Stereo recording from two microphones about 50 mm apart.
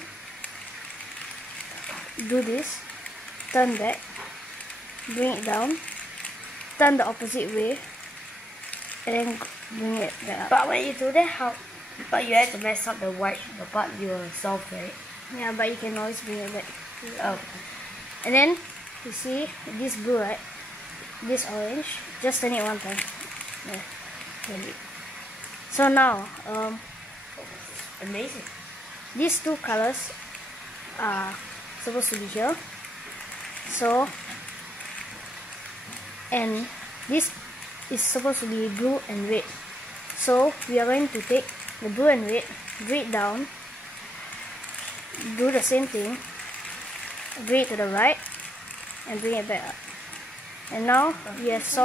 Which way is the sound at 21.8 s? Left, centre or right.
Left.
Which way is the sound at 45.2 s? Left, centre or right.
Left.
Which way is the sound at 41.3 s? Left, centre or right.
Left.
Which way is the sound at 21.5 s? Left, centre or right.
Left.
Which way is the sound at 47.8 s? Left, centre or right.
Left.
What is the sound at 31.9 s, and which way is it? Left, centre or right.
Speech, centre.